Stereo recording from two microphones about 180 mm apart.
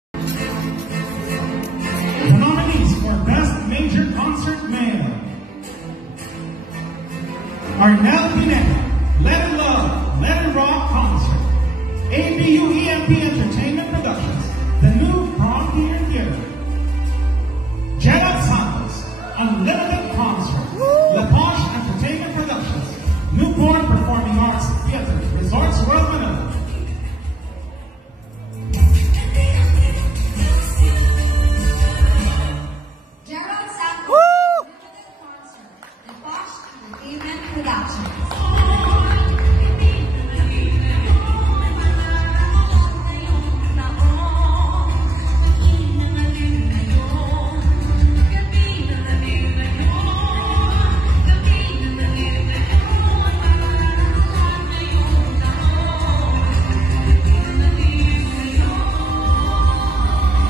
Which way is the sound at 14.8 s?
50° right (ahead or behind).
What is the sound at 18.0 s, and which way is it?
Music, 50° right (ahead or behind).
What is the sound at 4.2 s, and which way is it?
Music, 50° right (ahead or behind).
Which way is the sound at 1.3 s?
55° right (ahead or behind).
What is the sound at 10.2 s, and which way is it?
Music, 50° right (ahead or behind).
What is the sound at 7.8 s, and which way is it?
Music, 55° right (ahead or behind).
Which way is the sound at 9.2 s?
50° right (ahead or behind).